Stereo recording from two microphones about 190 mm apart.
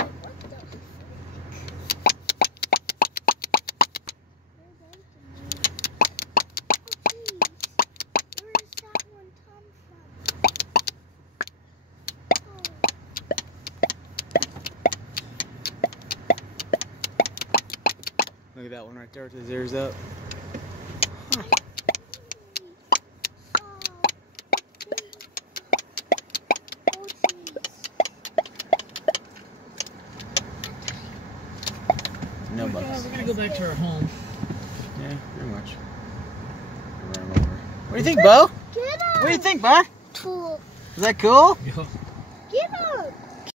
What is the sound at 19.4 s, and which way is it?
Speech, 15° left (ahead or behind).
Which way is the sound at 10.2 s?
55° left (ahead or behind).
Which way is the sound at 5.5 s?
50° left (ahead or behind).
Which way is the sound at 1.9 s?
60° left (ahead or behind).